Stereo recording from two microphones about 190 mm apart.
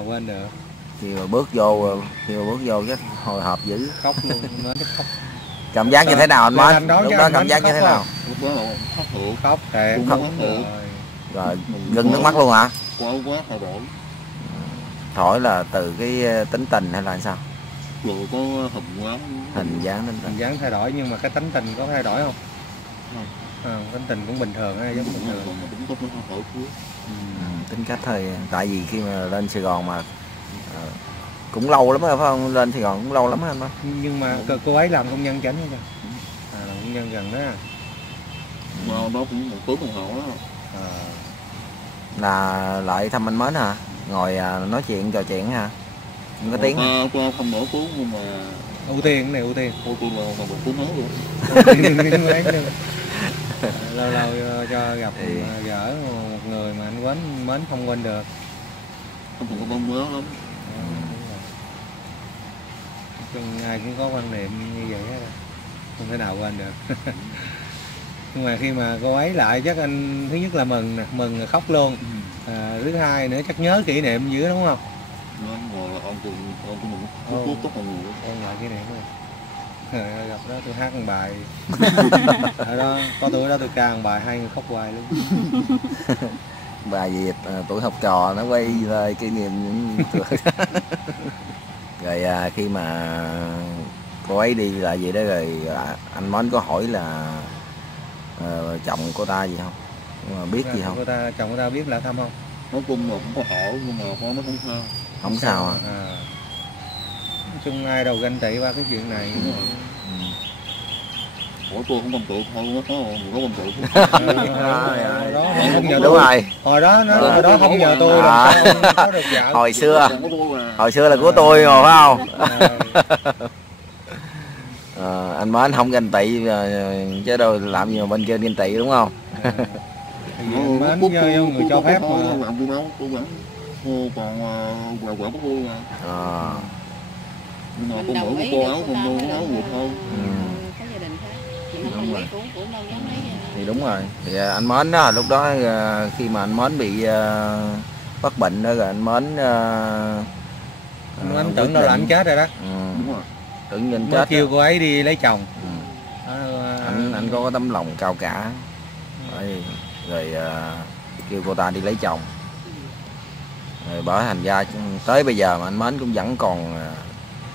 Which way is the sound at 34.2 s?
55° left (ahead or behind).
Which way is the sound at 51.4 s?
10° left (ahead or behind).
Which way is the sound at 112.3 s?
25° left (ahead or behind).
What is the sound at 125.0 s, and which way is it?
Speech, 5° left (ahead or behind).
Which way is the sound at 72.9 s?
60° left (ahead or behind).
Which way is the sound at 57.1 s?
55° left (ahead or behind).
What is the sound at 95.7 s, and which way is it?
Speech, 15° left (ahead or behind).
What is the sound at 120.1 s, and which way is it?
Speech, 25° left (ahead or behind).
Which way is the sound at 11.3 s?
10° left (ahead or behind).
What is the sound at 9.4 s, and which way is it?
Speech, 60° left (ahead or behind).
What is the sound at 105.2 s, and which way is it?
Speech, 15° left (ahead or behind).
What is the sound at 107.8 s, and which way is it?
Speech, 55° left (ahead or behind).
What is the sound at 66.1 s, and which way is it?
Speech, 55° left (ahead or behind).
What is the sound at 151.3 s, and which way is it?
Speech, 60° left (ahead or behind).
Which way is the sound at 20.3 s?
55° left (ahead or behind).